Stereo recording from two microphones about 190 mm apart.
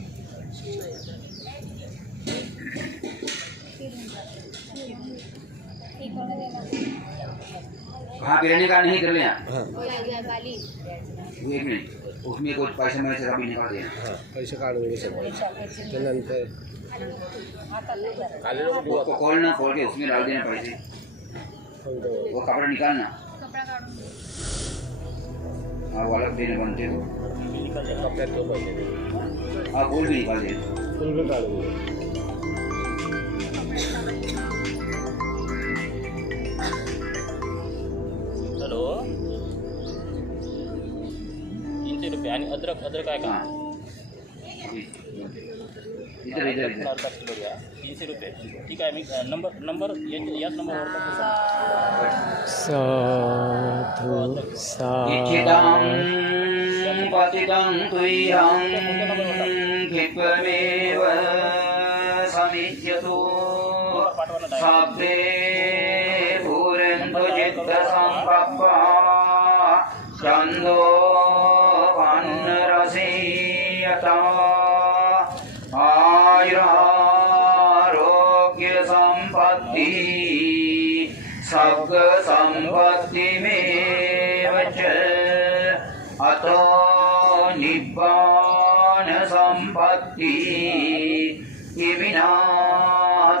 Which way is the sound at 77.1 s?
55° right (ahead or behind).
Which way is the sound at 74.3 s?
50° right (ahead or behind).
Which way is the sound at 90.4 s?
50° right (ahead or behind).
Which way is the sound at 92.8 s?
50° right (ahead or behind).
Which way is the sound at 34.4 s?
Centre (ahead or behind).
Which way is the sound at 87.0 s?
50° right (ahead or behind).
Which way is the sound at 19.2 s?
65° left (ahead or behind).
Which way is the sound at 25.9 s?
40° left (ahead or behind).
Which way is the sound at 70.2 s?
50° right (ahead or behind).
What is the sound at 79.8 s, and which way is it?
Music, 55° right (ahead or behind).